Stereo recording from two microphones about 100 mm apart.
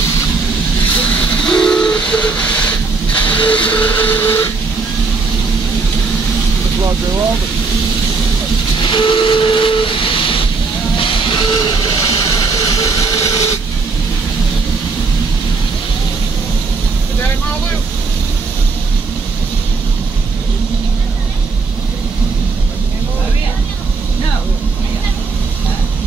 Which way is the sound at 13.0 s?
35° left (ahead or behind).